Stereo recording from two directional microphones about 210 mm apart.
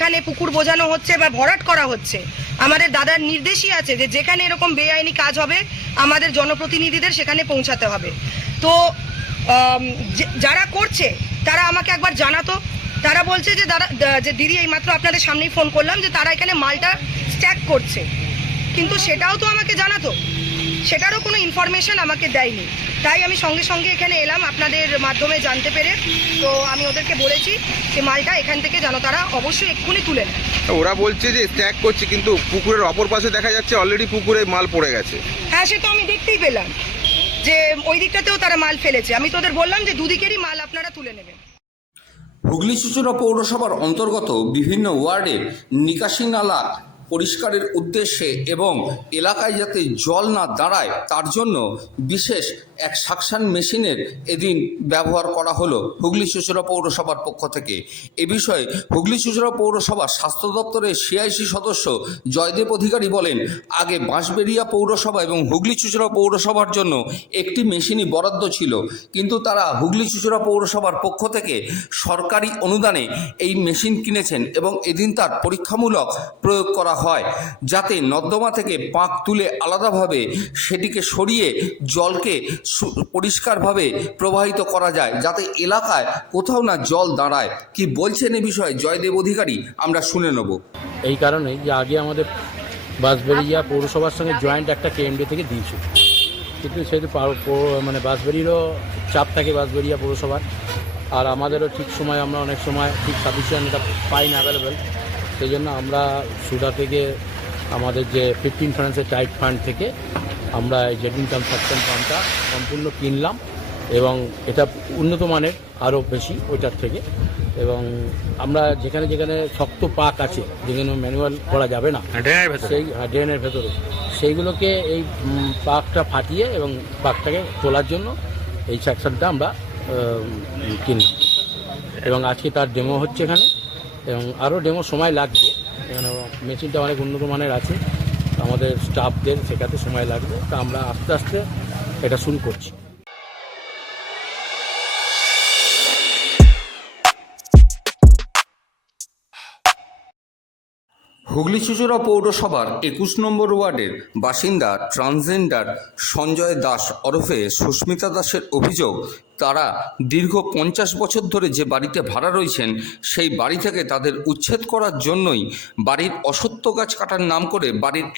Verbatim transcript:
এখানে পুকুর বোঝানো হচ্ছে বা ভরাট করা হচ্ছে, আমাদের দাদার নির্দেশই আছে যে যেখানে এরকম বেআইনি কাজ হবে আমাদের জনপ্রতিনিধিদের সেখানে পৌঁছাতে হবে। তো যারা করছে তারা আমাকে একবার জানাতো। তারা বলছে যে দাদা যে দিদি এইমাত্র আপনাদের সামনেই ফোন করলাম যে তারা এখানে মালটা স্ট্যাক করছে, কিন্তু সেটাও তো আমাকে জানাতো, সেটারও কোনো ইনফরমেশন আমাকে দেয়নি। তাই আমি সঙ্গে সঙ্গে এখানে এলাম আপনাদের মাধ্যমে জানতে পেরে। তো আমি ওদেরকে বলেছি যে মালটা এখান থেকে যেন তারা অবশ্যই এক্ষুনি তুলে নেয়। ওরা বলছে যে স্ট্যাক করছে, কিন্তু পুকুরের অপর পাশে দেখা যাচ্ছে অলরেডি পুকুরে মাল পড়ে গেছে। হ্যাঁ, সে তো আমি দেখতেই পেলাম যে ওই দিকটাতেও তারা মাল ফেলেছে। আমি তো ওদের বললাম যে দুদিকেরই মাল আপনারা তুলে নেবেন। হুগলি চুঁচুড়া পৌরসভার অন্তর্গত বিভিন্ন ওয়ার্ডে নিকাশি নালা পরিষ্কারের উদ্দেশ্যে এবং এলাকায় যাতে জল না দাঁড়ায় তার জন্য বিশেষ এক সাকশন মেশিনের এদিন ব্যবহার করা হলো হুগলি চুঁচুড়া পৌরসভার পক্ষ থেকে। এ বিষয়ে হুগলি চুঁচুড়া পৌরসভার স্বাস্থ্য দপ্তরের সিআইসি সদস্য জয়দেব অধিকারী বলেন, আগে বাঁশবেড়িয়া পৌরসভা এবং হুগলি চুঁচুড়া পৌরসভার জন্য একটি মেশিনই বরাদ্দ ছিল, কিন্তু তারা হুগলি চুঁচুড়া পৌরসভার পক্ষ থেকে সরকারি অনুদানে এই মেশিন কিনেছেন এবং এদিন তার পরীক্ষামূলক প্রয়োগ করা হয়, যাতে নর্দমা থেকে পাঁক তুলে আলাদাভাবে সেটিকে সরিয়ে জলকে পরিষ্কারভাবে প্রবাহিত করা যায়, যাতে এলাকায় কোথাও না জল দাঁড়ায়। কি বলছেন এই বিষয়ে জয়দেব অধিকারী, আমরা শুনে নেব। এই কারণে যে আগে আমাদের বাঁশবেড়িয়া পৌরসভার সঙ্গে জয়েন্ট একটা কেএমডি থেকে দিয়েছিল, কিন্তু সেহেতু মানে বাঁশবেড়িরও চাপ থাকে বাঁশবেড়িয়া পৌরসভার, আর আমাদেরও ঠিক সময় আমরা অনেক সময় ঠিক সাফিসিয়েন্ট এটা পাই না অ্যাভেলেবেল। সেই জন্য আমরা সুডা থেকে আমাদের যে ফিফটিন ফাইন্যান্সের টাইট ফান্ড থেকে আমরা এই জেডিন কনস্ট্রাকশন ফান্ডটা সম্পূর্ণ কিনলাম এবং এটা উন্নত মানের আরও বেশি ওইটার থেকে। এবং আমরা যেখানে যেখানে শক্ত পাক আছে, যেখানে ম্যানুয়াল করা যাবে না সেই ড্রেনের ভেতরে, সেইগুলোকে এই পাকটা ফাটিয়ে এবং পাকটাকে তোলার জন্য এই সেকশনটা আমরা কিনলাম এবং আজকে তার ডেমো হচ্ছে এখানে, এবং আরও ডেমো সময় লাগবে। এখানে মেশিনটা অনেক উন্নত মানের আছে, আমাদের স্টাফদের শেখাতে সময় লাগবে, তা আমরা আস্তে আস্তে এটা শুরু করছি। হুগলি চুঁচুড়া পৌরসভার একুশ নম্বর ওয়ার্ডের বাসিন্দা ট্রান্সজেন্ডার সঞ্জয় দাস ওরফে সুস্মিতা দাসের অভিযোগ, তারা দীর্ঘ পঞ্চাশ বছর ধরে যে বাড়িতে ভাড়া রয়েছেন সেই বাড়ি থেকে তাদের উচ্ছেদ করার জন্যই বাড়ির অসত্য গাছ কাটার নাম করে বাড়ির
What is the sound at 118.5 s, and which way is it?
A man's voice, 25° left (ahead or behind).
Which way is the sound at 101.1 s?
25° left (ahead or behind).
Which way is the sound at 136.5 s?
25° left (ahead or behind).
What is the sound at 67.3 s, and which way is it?
A man's voice, 30° left (ahead or behind).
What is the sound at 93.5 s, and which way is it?
A man's voice, 25° left (ahead or behind).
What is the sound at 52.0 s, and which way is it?
A man's voice, 25° left (ahead or behind).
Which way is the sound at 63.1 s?
35° left (ahead or behind).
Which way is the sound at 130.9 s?
25° left (ahead or behind).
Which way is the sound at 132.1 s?
25° left (ahead or behind).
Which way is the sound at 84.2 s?
35° left (ahead or behind).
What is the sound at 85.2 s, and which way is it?
A man's voice, 15° left (ahead or behind).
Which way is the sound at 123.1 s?
30° left (ahead or behind).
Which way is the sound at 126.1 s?
30° left (ahead or behind).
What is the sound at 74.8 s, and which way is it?
A man's voice, 45° left (ahead or behind).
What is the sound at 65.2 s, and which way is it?
A man's voice, 50° left (ahead or behind).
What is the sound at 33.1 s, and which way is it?
A man's voice, 10° left (ahead or behind).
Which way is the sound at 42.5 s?
25° left (ahead or behind).